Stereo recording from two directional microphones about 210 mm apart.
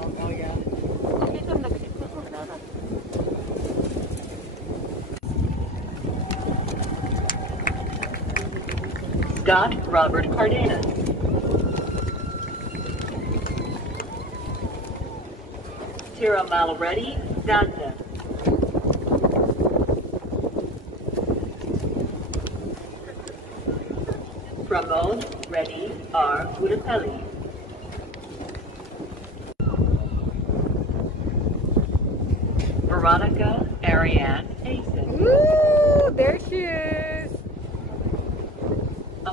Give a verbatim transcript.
Oh yeah. Dito nagsikusok na na. Scott Robert Cardenas. Tira Malaretti Danta. Pramod Reddy R. Udapelli. Veronica Ariane Asen. Woo! There she is.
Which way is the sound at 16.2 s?
5° left (ahead or behind).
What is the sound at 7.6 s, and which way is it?
Ratchet, 40° left (ahead or behind).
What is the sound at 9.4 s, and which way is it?
Speech, 5° left (ahead or behind).